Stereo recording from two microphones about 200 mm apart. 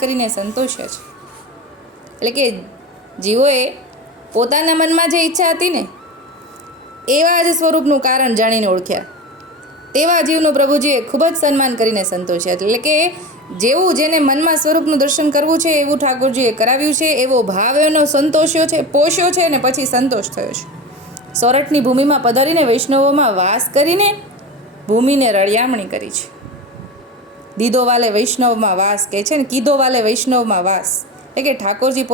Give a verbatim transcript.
કરીને સંતોષ્યા છે. એટલે કે જીવોએ પોતાના મનમાં જે ઈચ્છા હતી ને એવા જ સ્વરૂપનું કારણ જાણીને ઓળખ્યા. તેવા જીવનું પ્રભુજીએ ખૂબ જ સન્માન કરીને સંતોષ્યા. એટલે કે જેવું જેને મનમાં સ્વરૂપનું દર્શન કરવું છે એવું ઠાકોરજીએ કરાવ્યું છે, એવો ભાવ એનો સંતોષ્યો છે, પોષ્યો છે અને પછી સંતોષ થયો છે. સોરઠની ભૂમિમાં પધારીને વૈષ્ણવોમાં વાસ કરીને ભૂમિને રળિયામણી કરી છે. દીધો વાલે વૈષ્ણવમાં વાસ કહે છે ને, કીધો વાલે વૈષ્ણવમાં વાસ, એટલે કે ઠાકોરજી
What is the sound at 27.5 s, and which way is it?
A woman's voice, 30° right (ahead or behind).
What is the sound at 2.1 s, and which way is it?
A woman's voice, 35° right (ahead or behind).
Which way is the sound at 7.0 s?
40° right (ahead or behind).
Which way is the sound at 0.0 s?
35° right (ahead or behind).